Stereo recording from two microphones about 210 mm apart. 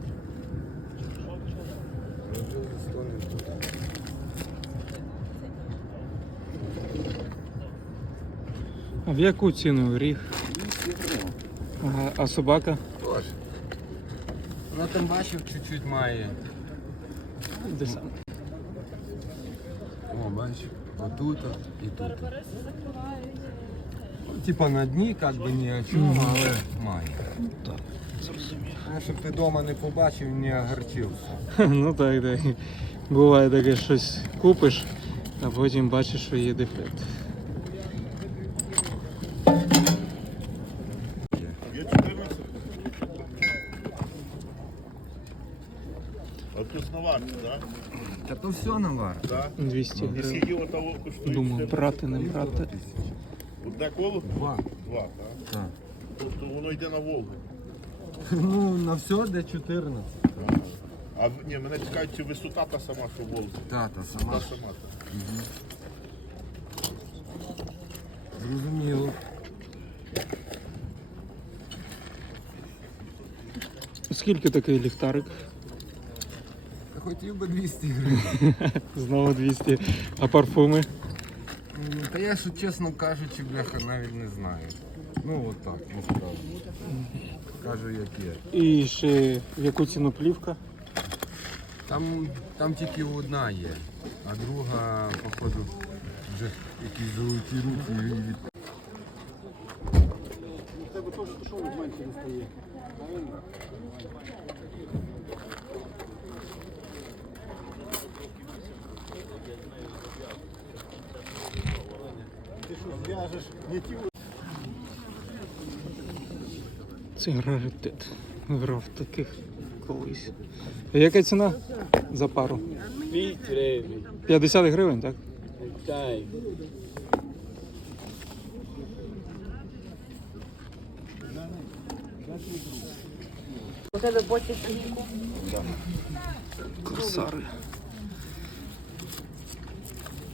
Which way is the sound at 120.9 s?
5° left (ahead or behind).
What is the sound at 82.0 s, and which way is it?
Speech, 10° right (ahead or behind).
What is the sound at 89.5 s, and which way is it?
Speech, 10° right (ahead or behind).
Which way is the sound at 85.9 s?
10° right (ahead or behind).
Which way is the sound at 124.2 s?
5° left (ahead or behind).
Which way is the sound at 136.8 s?
5° left (ahead or behind).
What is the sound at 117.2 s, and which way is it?
Speech, 5° left (ahead or behind).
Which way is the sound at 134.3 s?
5° left (ahead or behind).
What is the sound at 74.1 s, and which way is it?
Speech, 5° left (ahead or behind).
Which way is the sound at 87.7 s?
5° left (ahead or behind).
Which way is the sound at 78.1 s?
5° left (ahead or behind).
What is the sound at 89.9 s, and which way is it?
Speech, 5° left (ahead or behind).